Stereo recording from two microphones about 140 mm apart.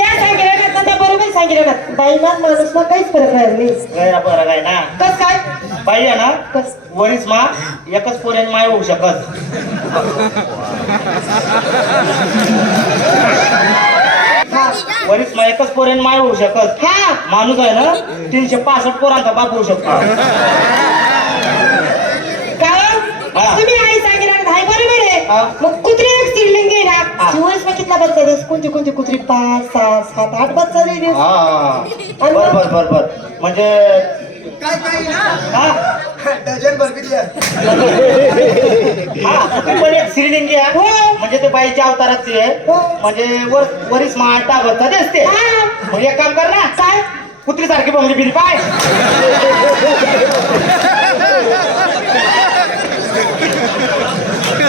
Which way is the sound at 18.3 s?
50° left (ahead or behind).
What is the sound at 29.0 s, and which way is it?
A man's voice, 55° left (ahead or behind).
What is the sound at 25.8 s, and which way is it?
A woman's voice, 55° left (ahead or behind).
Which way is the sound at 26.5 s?
55° left (ahead or behind).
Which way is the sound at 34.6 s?
10° left (ahead or behind).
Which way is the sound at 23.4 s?
55° left (ahead or behind).